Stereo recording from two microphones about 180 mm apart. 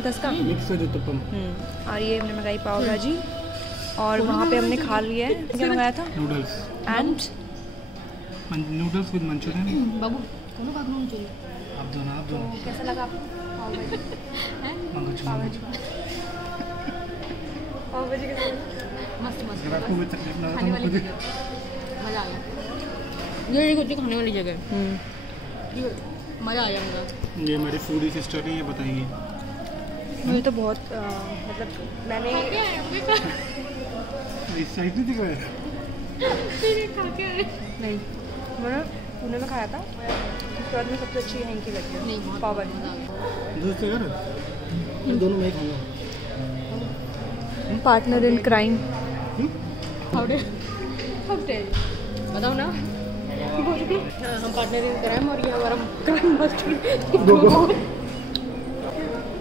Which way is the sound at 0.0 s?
5° left (ahead or behind).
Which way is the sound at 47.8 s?
20° left (ahead or behind).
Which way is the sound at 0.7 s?
20° right (ahead or behind).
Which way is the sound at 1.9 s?
5° left (ahead or behind).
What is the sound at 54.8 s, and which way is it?
A woman's voice, 20° right (ahead or behind).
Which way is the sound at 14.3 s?
20° right (ahead or behind).